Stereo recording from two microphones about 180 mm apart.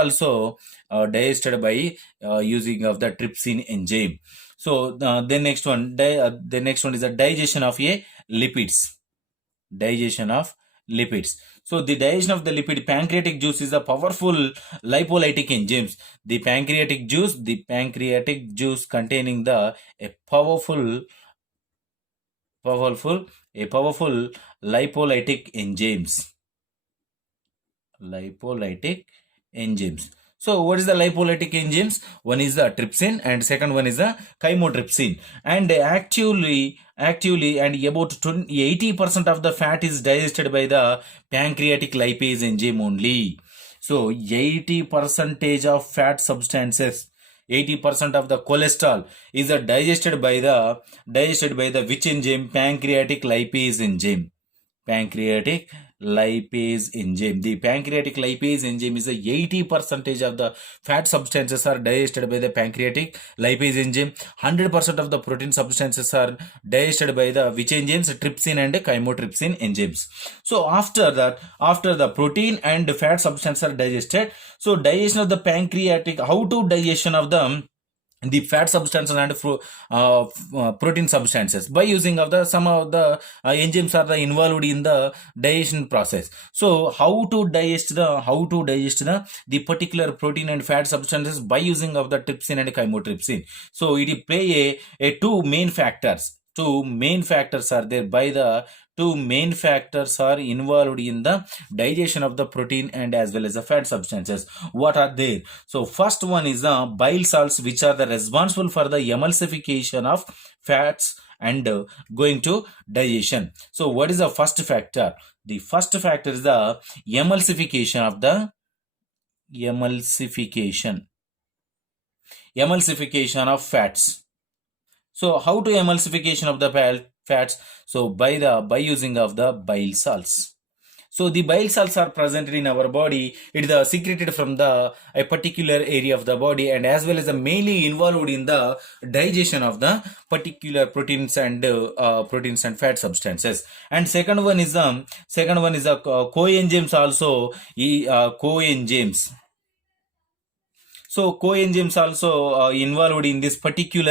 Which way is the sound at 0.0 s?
45° right (ahead or behind).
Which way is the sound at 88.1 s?
45° right (ahead or behind).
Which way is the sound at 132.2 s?
45° right (ahead or behind).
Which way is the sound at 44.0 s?
45° right (ahead or behind).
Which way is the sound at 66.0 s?
50° right (ahead or behind).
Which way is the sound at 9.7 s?
45° right (ahead or behind).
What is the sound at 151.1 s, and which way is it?
Speech, 40° right (ahead or behind).